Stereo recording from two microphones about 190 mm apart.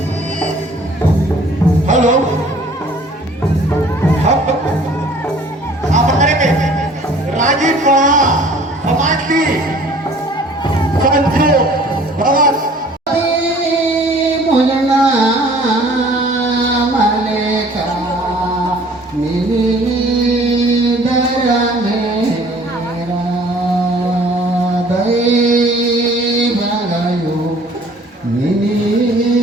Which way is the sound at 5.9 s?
40° right (ahead or behind).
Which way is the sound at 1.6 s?
15° left (ahead or behind).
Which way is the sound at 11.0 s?
45° right (ahead or behind).